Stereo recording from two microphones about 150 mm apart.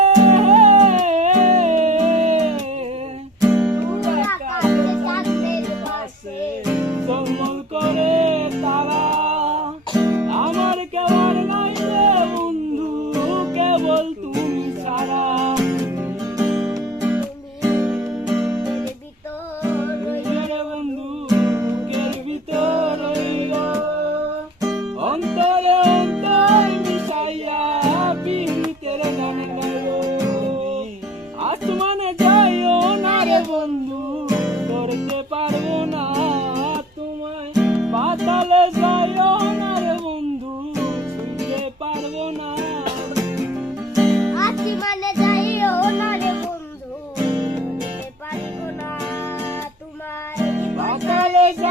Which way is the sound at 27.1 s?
45° right (ahead or behind).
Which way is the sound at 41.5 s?
35° right (ahead or behind).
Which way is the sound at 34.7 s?
45° right (ahead or behind).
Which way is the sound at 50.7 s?
45° right (ahead or behind).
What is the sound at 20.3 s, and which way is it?
Music, 45° right (ahead or behind).